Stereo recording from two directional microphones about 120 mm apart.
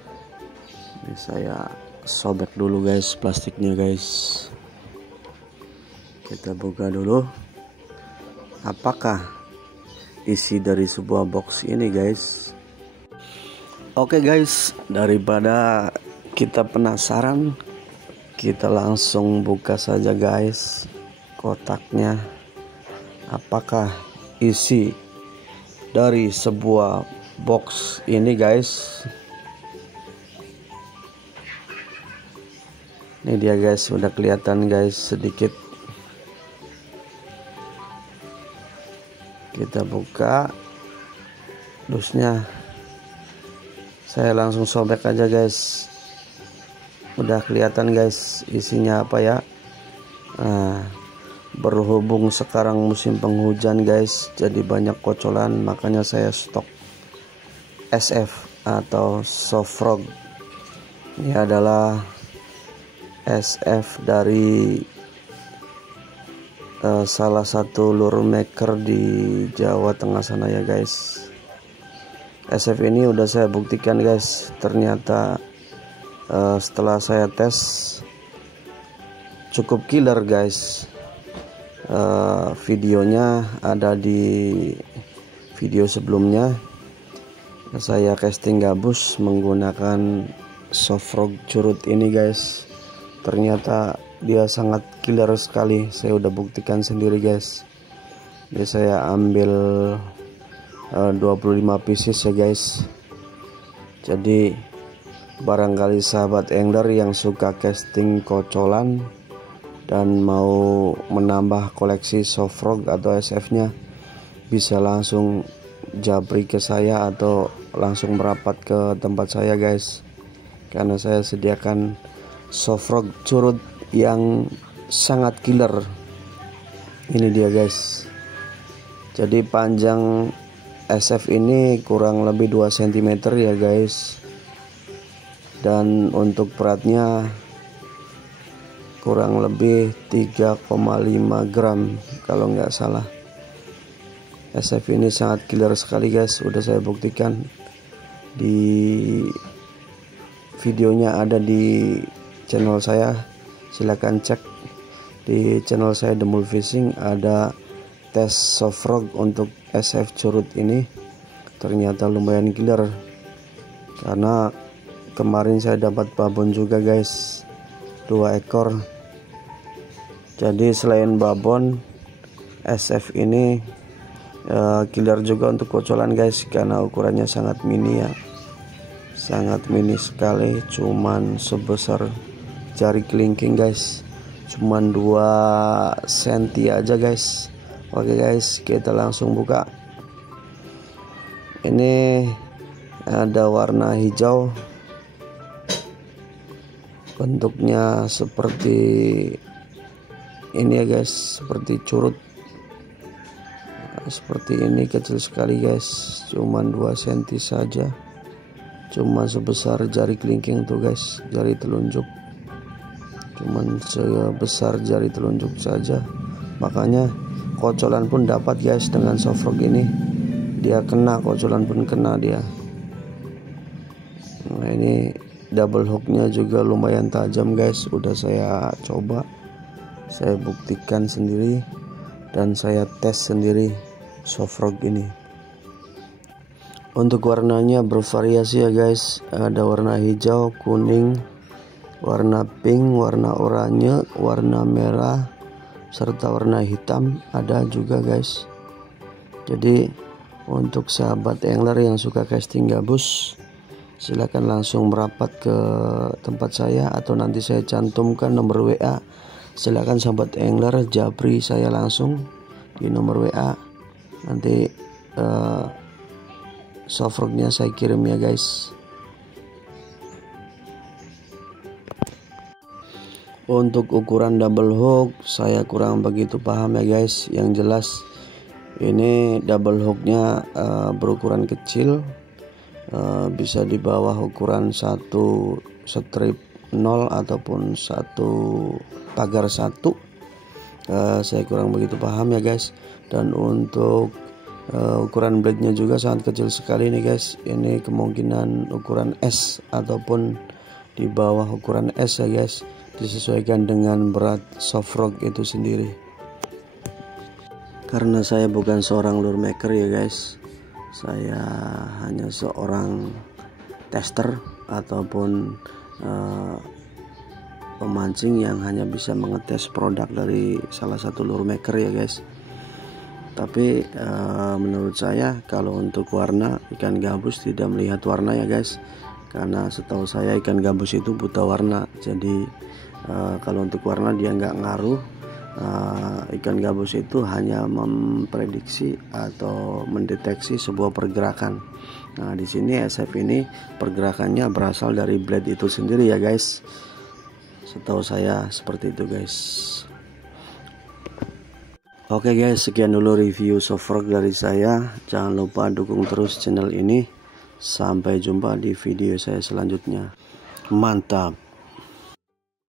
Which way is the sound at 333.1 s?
30° right (ahead or behind).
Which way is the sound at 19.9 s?
50° right (ahead or behind).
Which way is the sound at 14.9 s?
65° right (ahead or behind).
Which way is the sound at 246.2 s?
35° right (ahead or behind).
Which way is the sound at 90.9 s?
55° right (ahead or behind).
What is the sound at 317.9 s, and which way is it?
Speech, 40° right (ahead or behind).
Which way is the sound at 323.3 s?
40° right (ahead or behind).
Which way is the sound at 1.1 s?
25° right (ahead or behind).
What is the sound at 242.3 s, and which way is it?
Speech, 35° right (ahead or behind).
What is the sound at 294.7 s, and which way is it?
Speech, 40° right (ahead or behind).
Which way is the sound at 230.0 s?
25° right (ahead or behind).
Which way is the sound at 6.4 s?
20° right (ahead or behind).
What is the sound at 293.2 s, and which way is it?
Speech, 30° right (ahead or behind).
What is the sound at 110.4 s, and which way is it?
Speech, 20° right (ahead or behind).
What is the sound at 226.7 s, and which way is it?
Speech, 35° right (ahead or behind).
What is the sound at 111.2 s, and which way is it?
Speech, 40° right (ahead or behind).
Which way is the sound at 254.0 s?
50° right (ahead or behind).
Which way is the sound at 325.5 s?
55° right (ahead or behind).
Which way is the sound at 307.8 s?
65° right (ahead or behind).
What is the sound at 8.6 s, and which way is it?
Speech, 20° right (ahead or behind).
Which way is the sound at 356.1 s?
40° right (ahead or behind).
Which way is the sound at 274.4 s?
45° right (ahead or behind).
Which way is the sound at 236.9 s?
40° right (ahead or behind).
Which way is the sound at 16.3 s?
60° right (ahead or behind).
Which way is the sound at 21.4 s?
25° right (ahead or behind).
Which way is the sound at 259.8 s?
55° right (ahead or behind).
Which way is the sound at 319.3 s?
60° right (ahead or behind).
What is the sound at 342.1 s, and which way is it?
Speech, 25° right (ahead or behind).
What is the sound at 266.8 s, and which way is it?
Speech, 40° right (ahead or behind).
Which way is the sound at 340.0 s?
35° right (ahead or behind).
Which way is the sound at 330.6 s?
65° right (ahead or behind).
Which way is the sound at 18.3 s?
20° right (ahead or behind).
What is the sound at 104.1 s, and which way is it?
Speech, 45° right (ahead or behind).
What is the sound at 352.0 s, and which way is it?
Speech, 55° right (ahead or behind).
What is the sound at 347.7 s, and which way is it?
Speech, 45° right (ahead or behind).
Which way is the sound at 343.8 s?
55° right (ahead or behind).